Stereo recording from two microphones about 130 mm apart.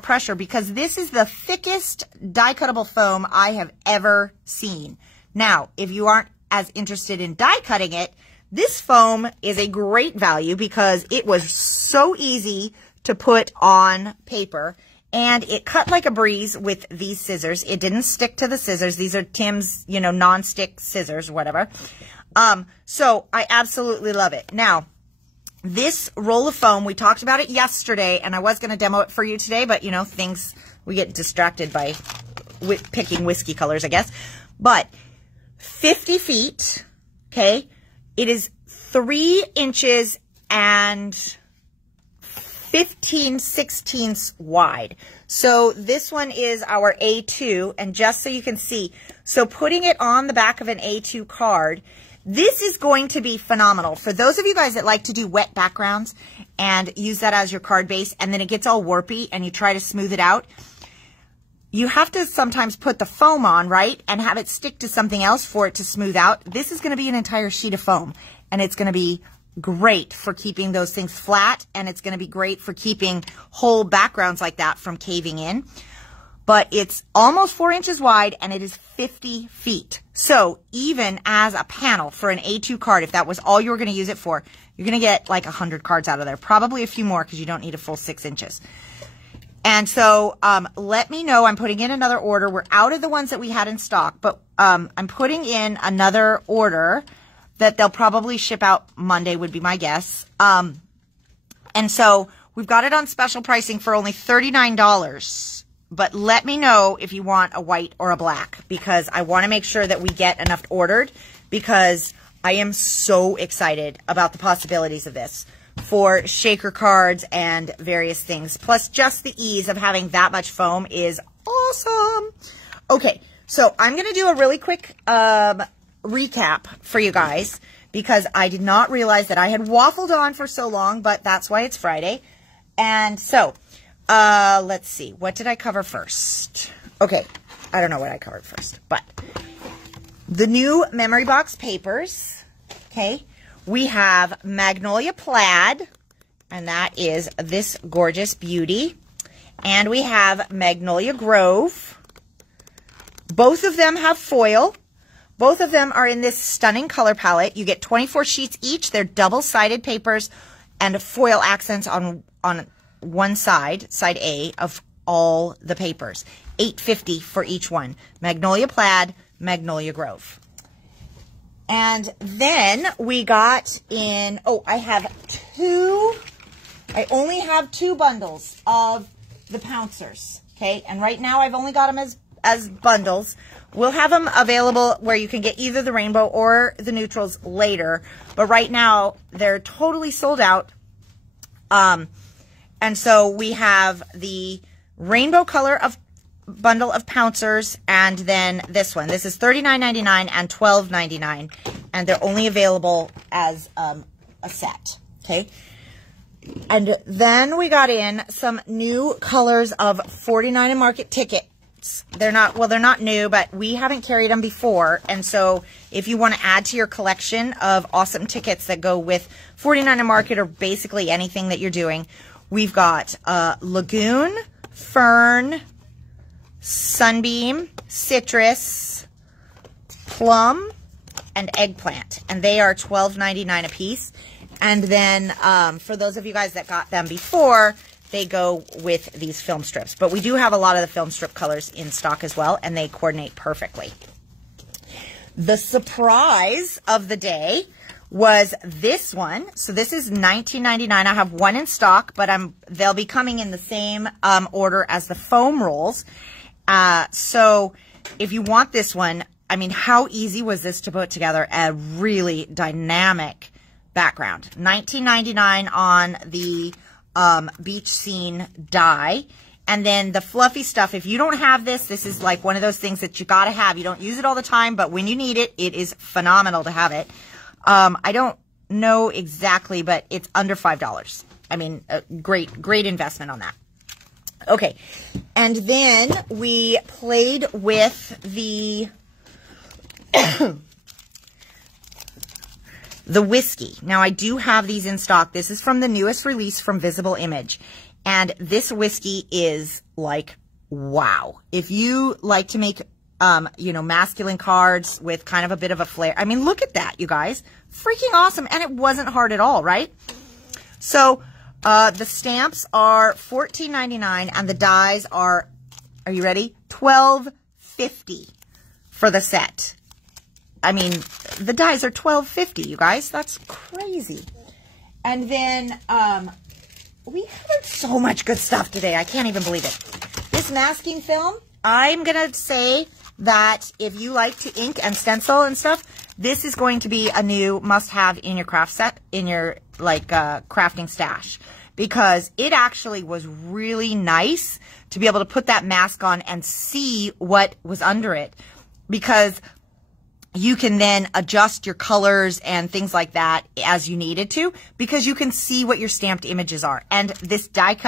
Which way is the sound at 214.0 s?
30° right (ahead or behind).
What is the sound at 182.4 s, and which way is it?
A man's voice, 15° left (ahead or behind).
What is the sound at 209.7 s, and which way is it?
Speech, 15° right (ahead or behind).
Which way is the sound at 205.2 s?
25° right (ahead or behind).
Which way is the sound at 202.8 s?
15° right (ahead or behind).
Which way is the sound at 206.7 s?
35° right (ahead or behind).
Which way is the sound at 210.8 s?
55° right (ahead or behind).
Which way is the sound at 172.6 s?
Centre (ahead or behind).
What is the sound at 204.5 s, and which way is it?
Speech, 45° right (ahead or behind).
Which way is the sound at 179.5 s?
90° right.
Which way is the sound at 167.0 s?
5° left (ahead or behind).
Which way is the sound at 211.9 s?
Centre (ahead or behind).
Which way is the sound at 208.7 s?
30° right (ahead or behind).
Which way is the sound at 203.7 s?
35° right (ahead or behind).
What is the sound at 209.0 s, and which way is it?
Speech, 40° right (ahead or behind).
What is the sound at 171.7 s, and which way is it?
Speech, 35° right (ahead or behind).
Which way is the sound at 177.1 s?
60° right (ahead or behind).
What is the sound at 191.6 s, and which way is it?
A woman's voice, 10° left (ahead or behind).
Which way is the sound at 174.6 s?
20° right (ahead or behind).